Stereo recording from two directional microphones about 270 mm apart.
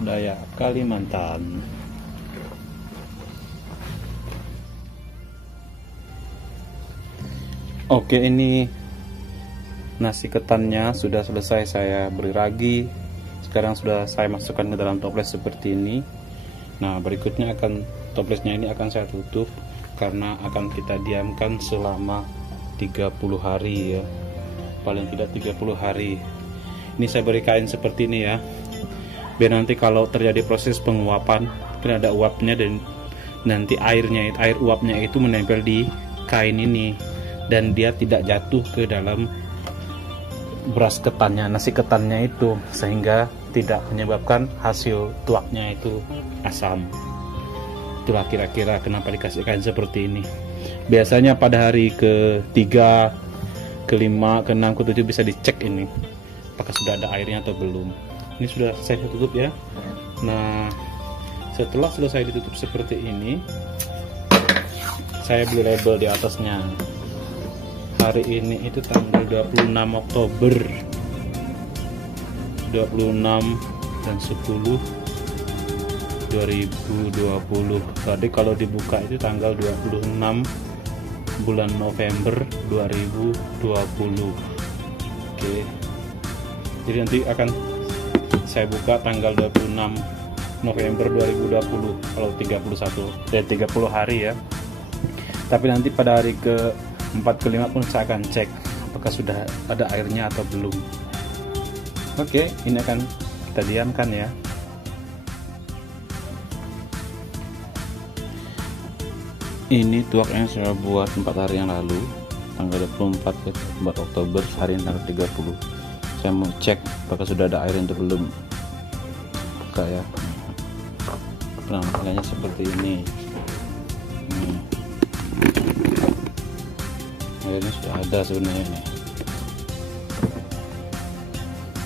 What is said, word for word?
Dayak Kalimantan. Oke, ini nasi ketannya sudah selesai saya beri ragi. Sekarang sudah saya masukkan ke dalam toples seperti ini. Nah, berikutnya akan toplesnya ini akan saya tutup karena akan kita diamkan selama tiga puluh hari ya. Paling tidak tiga puluh hari. Ini saya beri kain seperti ini ya. Biar nanti kalau terjadi proses penguapan, kan ada uapnya dan nanti airnya, air uapnya itu menempel di kain ini dan dia tidak jatuh ke dalam beras ketannya, nasi ketannya itu, sehingga tidak menyebabkan hasil tuaknya itu asam. Itulah kira-kira kenapa dikasih kain seperti ini. Biasanya pada hari ketiga, kelima, keenam, ketujuh bisa dicek ini apakah sudah ada airnya atau belum. Ini sudah saya tutup ya. Nah, setelah selesai ditutup seperti ini, saya beli label di atasnya. Hari ini itu tanggal dua puluh enam Oktober dua puluh enam dan sepuluh dua ribu dua puluh. Tadi kalau dibuka itu tanggal dua puluh enam bulan November dua ribu dua puluh. Oke. Jadi nanti akan saya buka tanggal dua puluh enam November dua ribu dua puluh kalau tiga puluh satu eh tiga puluh hari ya. Tapi nanti pada hari ke empat ke lima pun saya akan cek apakah sudah ada airnya atau belum. Oke, ini akan kita diamkan ya. Ini tuak yang saya buat empat hari yang lalu, tanggal dua puluh empat Oktober, hari ini tanggal tiga puluh. Saya mau cek apakah sudah ada air atau belum. Buka ya. Penampilannya seperti ini. Nih. Airnya sudah ada sebenarnya nih.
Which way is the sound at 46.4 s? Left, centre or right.
Right.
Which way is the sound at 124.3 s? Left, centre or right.
Centre.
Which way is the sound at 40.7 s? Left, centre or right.
Right.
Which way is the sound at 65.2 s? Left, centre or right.
Right.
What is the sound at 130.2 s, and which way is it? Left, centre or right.
Music, centre.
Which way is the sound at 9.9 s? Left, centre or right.
Centre.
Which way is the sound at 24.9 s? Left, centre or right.
Right.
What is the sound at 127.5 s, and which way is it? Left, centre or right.
Speech, centre.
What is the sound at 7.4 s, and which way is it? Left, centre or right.
Speech, centre.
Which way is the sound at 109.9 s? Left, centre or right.
Left.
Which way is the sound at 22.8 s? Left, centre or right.
Right.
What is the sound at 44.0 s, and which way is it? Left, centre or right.
Speech, centre.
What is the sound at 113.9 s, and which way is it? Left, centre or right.
Speech, centre.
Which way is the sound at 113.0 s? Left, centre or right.
Left.